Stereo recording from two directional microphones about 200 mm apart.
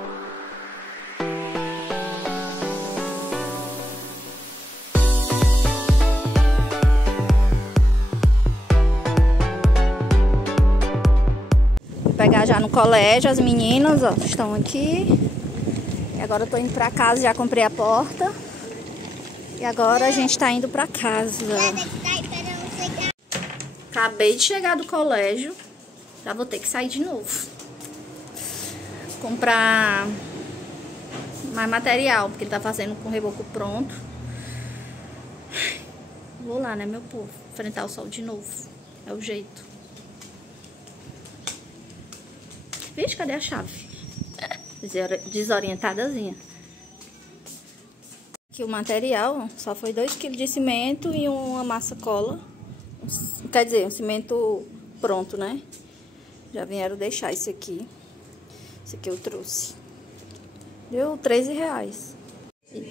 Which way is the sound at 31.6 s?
5° right (ahead or behind).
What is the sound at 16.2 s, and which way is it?
A woman's voice, 15° left (ahead or behind).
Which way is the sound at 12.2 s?
5° left (ahead or behind).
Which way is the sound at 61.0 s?
5° left (ahead or behind).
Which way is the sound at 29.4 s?
5° right (ahead or behind).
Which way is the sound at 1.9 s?
5° right (ahead or behind).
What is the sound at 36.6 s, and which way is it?
A woman's voice, 5° right (ahead or behind).